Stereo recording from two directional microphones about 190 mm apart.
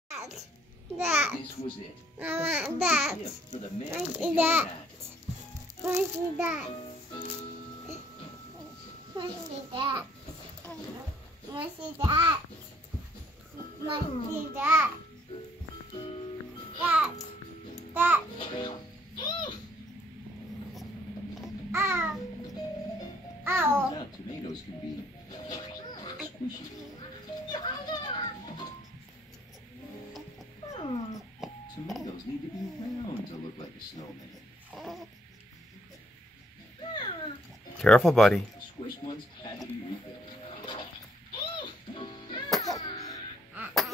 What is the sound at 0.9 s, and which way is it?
A child's voice, 5° right (ahead or behind).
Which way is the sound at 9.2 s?
25° right (ahead or behind).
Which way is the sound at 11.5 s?
25° right (ahead or behind).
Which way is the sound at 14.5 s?
10° right (ahead or behind).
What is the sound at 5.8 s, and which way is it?
Babbling, 15° right (ahead or behind).